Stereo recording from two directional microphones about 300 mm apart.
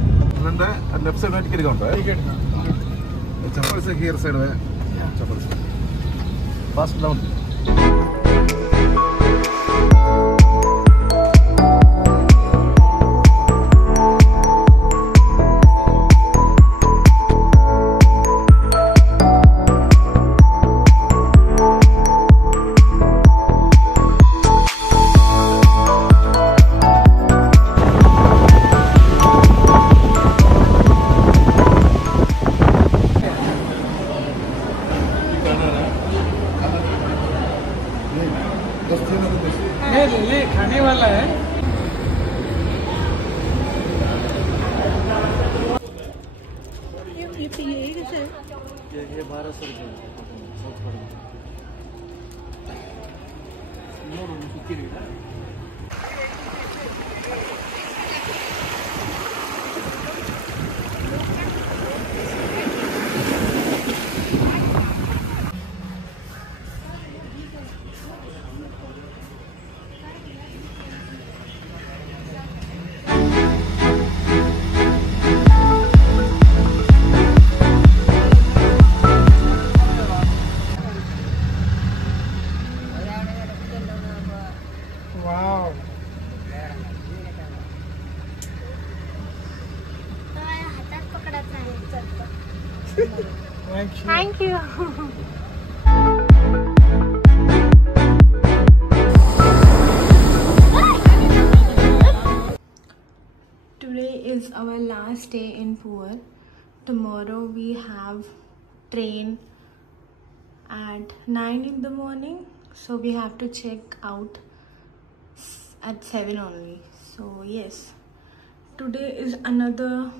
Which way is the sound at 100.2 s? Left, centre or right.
Centre.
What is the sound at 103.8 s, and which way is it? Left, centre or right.
A woman's voice, right.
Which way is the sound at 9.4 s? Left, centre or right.
Centre.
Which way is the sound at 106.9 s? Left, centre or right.
Right.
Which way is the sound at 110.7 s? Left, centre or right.
Right.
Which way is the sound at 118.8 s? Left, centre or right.
Centre.